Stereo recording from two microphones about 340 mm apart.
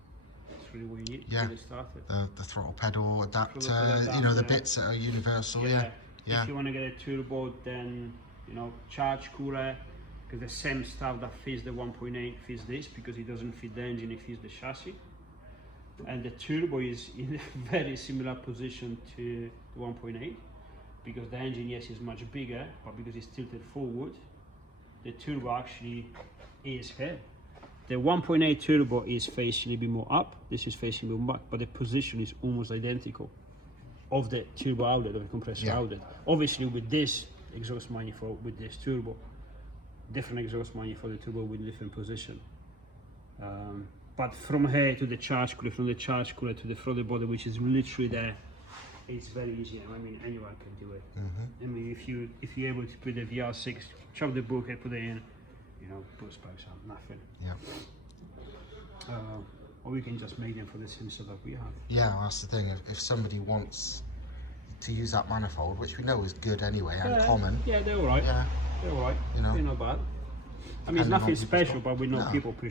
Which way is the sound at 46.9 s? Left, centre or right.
Centre.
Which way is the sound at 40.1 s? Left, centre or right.
Centre.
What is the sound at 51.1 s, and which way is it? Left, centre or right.
A man's voice, centre.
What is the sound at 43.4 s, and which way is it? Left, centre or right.
Speech, centre.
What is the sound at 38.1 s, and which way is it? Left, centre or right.
Speech, centre.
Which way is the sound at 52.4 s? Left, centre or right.
Centre.